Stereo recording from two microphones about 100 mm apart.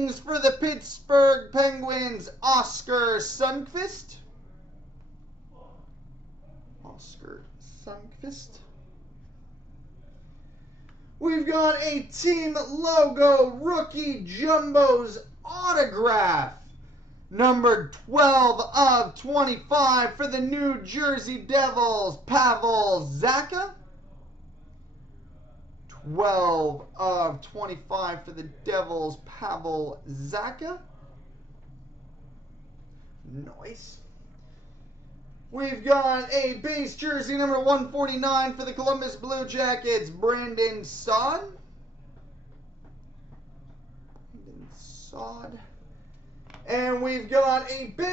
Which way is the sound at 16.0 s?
35° right (ahead or behind).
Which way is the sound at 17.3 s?
35° right (ahead or behind).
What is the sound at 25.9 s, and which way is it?
Speech, 35° right (ahead or behind).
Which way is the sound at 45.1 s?
35° right (ahead or behind).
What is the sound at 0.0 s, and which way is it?
Speech, 45° right (ahead or behind).